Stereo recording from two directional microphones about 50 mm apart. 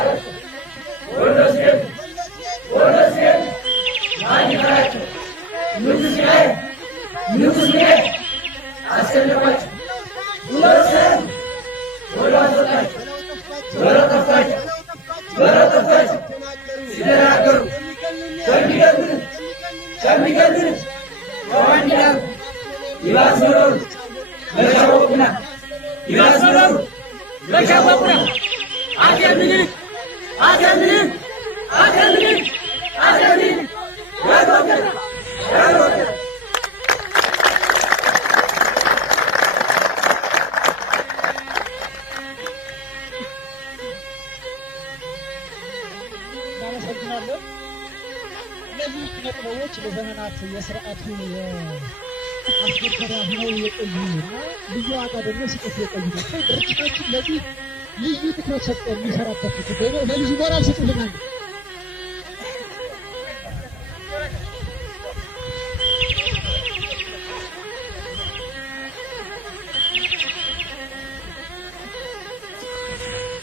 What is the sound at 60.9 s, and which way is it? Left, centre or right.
Speech, right.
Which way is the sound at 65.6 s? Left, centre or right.
Right.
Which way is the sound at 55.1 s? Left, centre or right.
Right.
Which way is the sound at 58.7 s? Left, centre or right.
Right.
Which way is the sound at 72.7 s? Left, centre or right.
Right.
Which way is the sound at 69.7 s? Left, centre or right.
Right.